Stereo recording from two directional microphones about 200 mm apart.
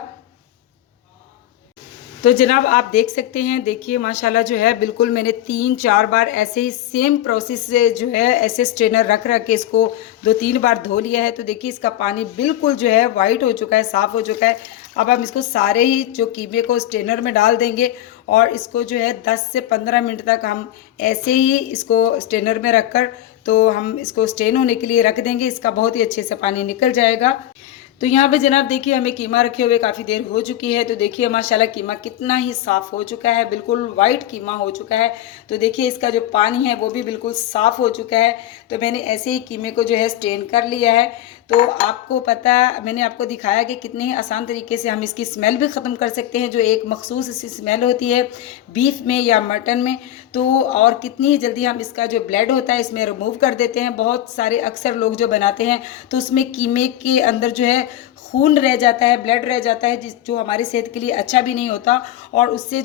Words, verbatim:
तो जनाब आप देख सकते हैं, देखिए माशाल्लाह जो है बिल्कुल मैंने तीन चार बार ऐसे ही सेम प्रोसेस से जो है ऐसे स्ट्रेनर रख रख के इसको दो तीन बार धो लिया है। तो देखिए इसका पानी बिल्कुल जो है वाइट हो चुका है, साफ़ हो चुका है। अब हम इसको सारे ही जो कीमे को स्ट्रेनर में डाल देंगे और इसको जो है दस से पंद्रह मिनट तक हम ऐसे ही इसको स्ट्रेनर में रख कर तो हम इसको स्ट्रेन होने के लिए रख देंगे। इसका बहुत ही अच्छे से पानी निकल जाएगा। तो यहाँ पे जनाब देखिए हमें कीमा रखे हुए काफ़ी देर हो चुकी है। तो देखिए माशाल्लाह कीमा कितना ही साफ़ हो चुका है, बिल्कुल वाइट कीमा हो चुका है। तो देखिए इसका जो पानी है वो भी बिल्कुल साफ़ हो चुका है। तो मैंने ऐसे ही कीमे को जो है स्ट्रेन कर लिया है। तो आपको पता, मैंने आपको दिखाया कि कितने ही आसान तरीके से हम इसकी स्मेल भी ख़त्म कर सकते हैं, जो एक मखसूस सी स्मेल होती है बीफ में या मटन में। तो और कितनी ही जल्दी हम इसका जो ब्लड होता है इसमें रिमूव कर देते हैं। बहुत सारे अक्सर लोग जो बनाते हैं तो उसमें कीमे के अंदर जो है खून रह जाता है, ब्लड रह जाता है, जिस जो हमारी सेहत के लिए अच्छा भी नहीं होता और उससे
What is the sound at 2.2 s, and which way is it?
Speech, 35° left (ahead or behind).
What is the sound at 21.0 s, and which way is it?
Speech, 35° left (ahead or behind).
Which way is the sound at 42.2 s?
35° left (ahead or behind).